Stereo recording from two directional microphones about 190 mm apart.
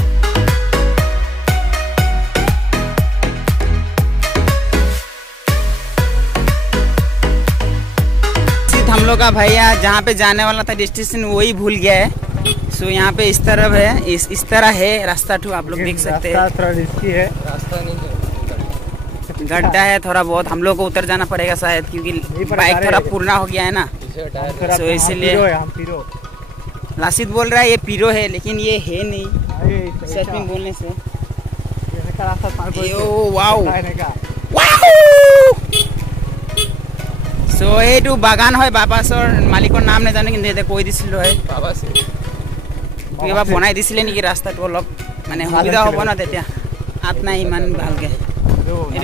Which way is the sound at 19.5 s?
Centre (ahead or behind).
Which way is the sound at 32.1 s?
30° left (ahead or behind).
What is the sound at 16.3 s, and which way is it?
Speech, 65° left (ahead or behind).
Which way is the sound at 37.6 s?
10° left (ahead or behind).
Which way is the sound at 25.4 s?
60° left (ahead or behind).